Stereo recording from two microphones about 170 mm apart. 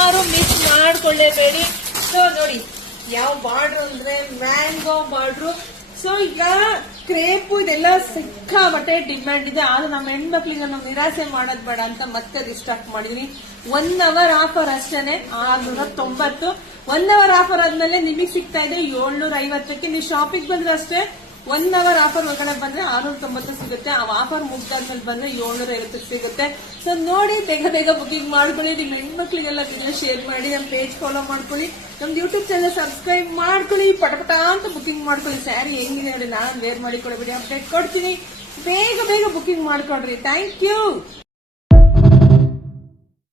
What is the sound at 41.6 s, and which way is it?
Music, centre (ahead or behind).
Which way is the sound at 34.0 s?
25° left (ahead or behind).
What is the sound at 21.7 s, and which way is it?
A woman's voice, 25° left (ahead or behind).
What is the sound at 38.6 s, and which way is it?
A woman's voice, 20° left (ahead or behind).